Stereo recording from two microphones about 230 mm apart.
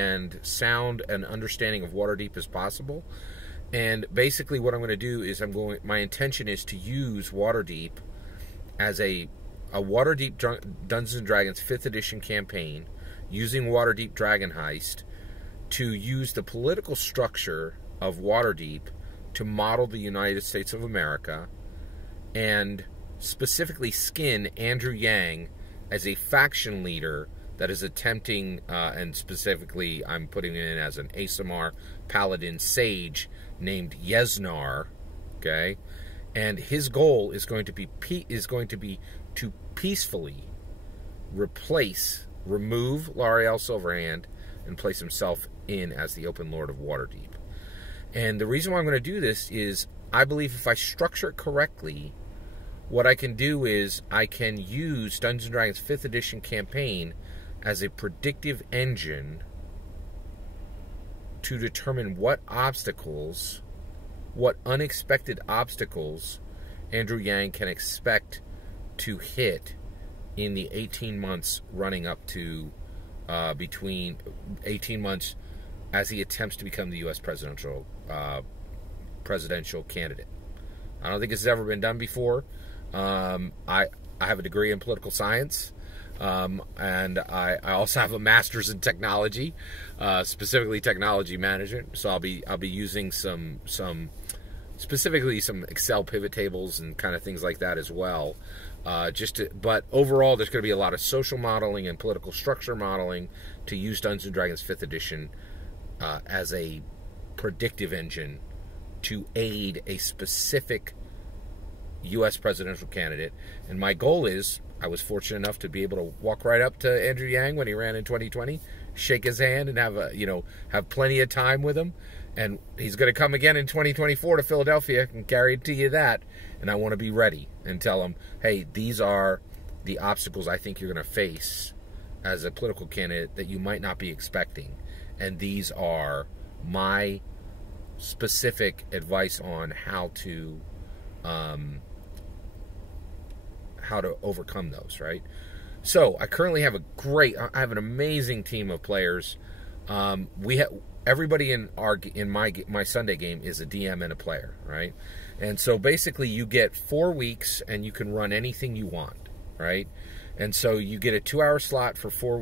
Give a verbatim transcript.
and sound and understanding of Waterdeep as possible. And basically what I'm going to do is I'm going, my intention is to use Waterdeep as a, a Waterdeep Dungeons and Dragons fifth edition campaign, using Waterdeep Dragon Heist, to use the political structure of Waterdeep to model the United States of America, and specifically skin Andrew Yang as a faction leader that is attempting, uh, and specifically I'm putting it in as an Aasimar paladin sage named Yeznar, okay? And his goal is going to be is going to be to peacefully replace, remove Lariel Silverhand and place himself in as the Open Lord of Waterdeep. And the reason why I'm going to do this is I believe if I structure it correctly, what I can do is I can use Dungeons and Dragons fifth edition campaign as a predictive engine to determine what obstacles, what unexpected obstacles Andrew Yang can expect to hit in the eighteen months running up to uh, between eighteen months as he attempts to become the U S presidential uh, presidential candidate. I don't think this has ever been done before. Um, I, I have a degree in political science, um, and I, I also have a master's in technology, uh, specifically technology management. So I'll be I'll be using some some specifically some Excel pivot tables and kind of things like that as well. Uh, just to, but overall, there's going to be a lot of social modeling and political structure modeling to use Dungeons and Dragons fifth edition uh, as a predictive engine to aid a specific U S presidential candidate. And my goal is, I was fortunate enough to be able to walk right up to Andrew Yang when he ran in twenty twenty, shake his hand and have a, you know, have plenty of time with him. And he's going to come again in twenty twenty-four to Philadelphia, and guarantee you that. And I want to be ready and tell him, hey, these are the obstacles I think you're going to face as a political candidate that you might not be expecting. And these are my specific advice on how to um, how to overcome those, right? So I currently have a great, I have an amazing team of players. Um, we have everybody in our in my my Sunday game is a D M and a player, right? And so basically you get four weeks and you can run anything you want, right? And so you get a two-hour slot for four weeks.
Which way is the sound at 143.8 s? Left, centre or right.
Centre.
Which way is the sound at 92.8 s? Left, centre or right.
Centre.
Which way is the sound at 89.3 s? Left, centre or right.
Right.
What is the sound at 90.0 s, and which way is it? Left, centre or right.
Speech, centre.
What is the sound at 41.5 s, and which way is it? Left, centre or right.
Speech, centre.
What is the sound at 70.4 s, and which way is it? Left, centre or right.
Speech, centre.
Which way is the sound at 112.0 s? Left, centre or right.
Centre.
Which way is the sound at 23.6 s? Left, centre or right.
Centre.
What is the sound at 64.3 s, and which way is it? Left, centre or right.
Speech, centre.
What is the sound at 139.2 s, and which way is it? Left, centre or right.
Speech, centre.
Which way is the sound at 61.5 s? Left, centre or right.
Centre.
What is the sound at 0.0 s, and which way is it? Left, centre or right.
Speech, centre.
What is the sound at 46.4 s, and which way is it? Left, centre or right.
Speech, centre.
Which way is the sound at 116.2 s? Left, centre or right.
Centre.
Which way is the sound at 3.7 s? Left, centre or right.
Centre.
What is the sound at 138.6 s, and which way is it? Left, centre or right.
Speech, centre.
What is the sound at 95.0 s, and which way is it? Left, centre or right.
Speech, centre.